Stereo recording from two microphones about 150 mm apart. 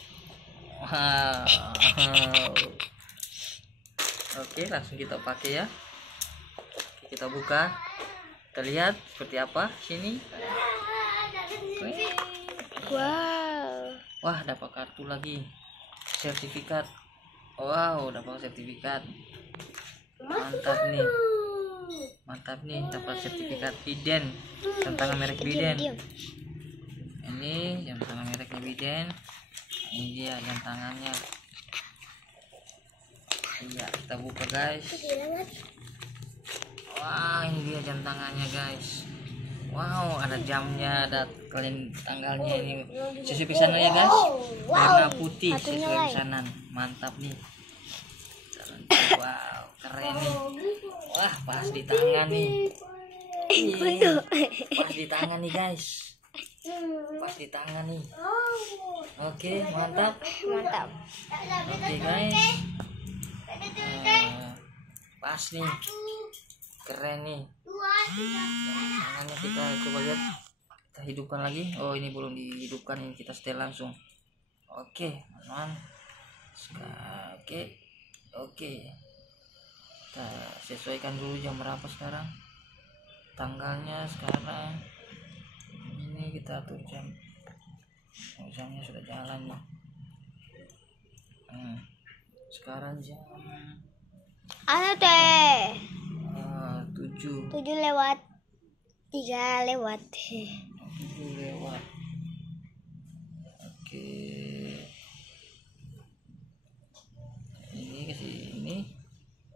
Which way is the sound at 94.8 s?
10° right (ahead or behind).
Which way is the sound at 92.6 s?
25° right (ahead or behind).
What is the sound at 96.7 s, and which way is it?
Music, 35° right (ahead or behind).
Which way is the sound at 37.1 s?
20° right (ahead or behind).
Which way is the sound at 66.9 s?
40° right (ahead or behind).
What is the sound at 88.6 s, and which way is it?
Speech, 45° right (ahead or behind).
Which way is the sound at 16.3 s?
20° right (ahead or behind).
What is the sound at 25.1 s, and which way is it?
Speech, 10° left (ahead or behind).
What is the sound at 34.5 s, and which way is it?
Speech, 25° right (ahead or behind).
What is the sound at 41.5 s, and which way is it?
Speech, 60° right (ahead or behind).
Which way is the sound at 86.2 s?
45° right (ahead or behind).